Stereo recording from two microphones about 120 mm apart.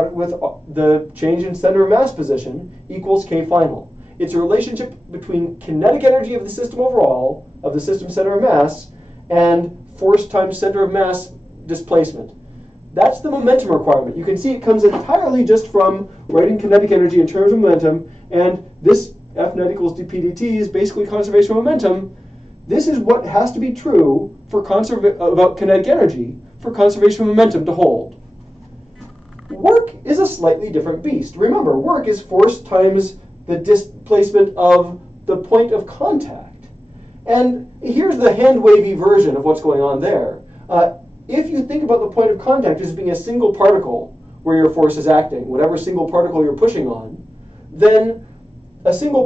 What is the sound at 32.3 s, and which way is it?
Speech, 10° left (ahead or behind).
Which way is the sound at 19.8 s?
Centre (ahead or behind).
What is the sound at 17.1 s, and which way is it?
Speech, centre (ahead or behind).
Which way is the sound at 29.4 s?
10° right (ahead or behind).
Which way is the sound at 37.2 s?
10° right (ahead or behind).